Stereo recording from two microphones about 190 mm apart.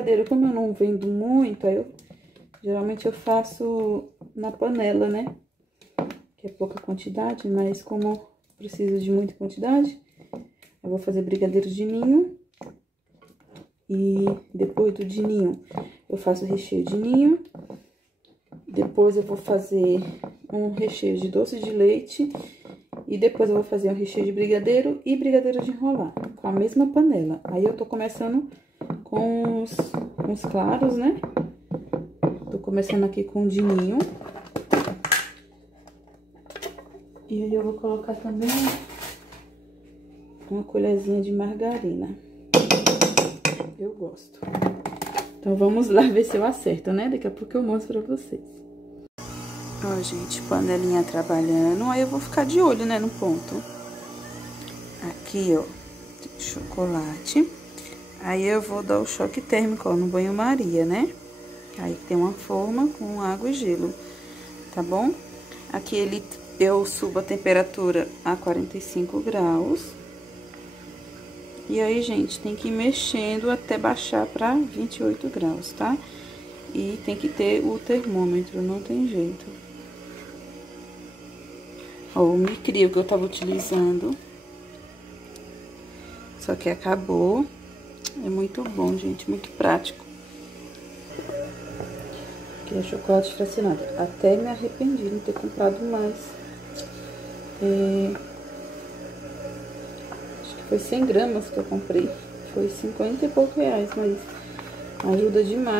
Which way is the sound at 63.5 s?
Centre (ahead or behind).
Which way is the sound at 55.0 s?
Centre (ahead or behind).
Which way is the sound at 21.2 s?
15° right (ahead or behind).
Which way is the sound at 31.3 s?
20° right (ahead or behind).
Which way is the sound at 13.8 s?
15° right (ahead or behind).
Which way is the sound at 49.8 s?
Centre (ahead or behind).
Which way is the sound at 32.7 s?
Centre (ahead or behind).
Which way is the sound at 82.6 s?
25° left (ahead or behind).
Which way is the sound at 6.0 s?
5° right (ahead or behind).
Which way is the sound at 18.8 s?
20° right (ahead or behind).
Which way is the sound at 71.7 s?
Centre (ahead or behind).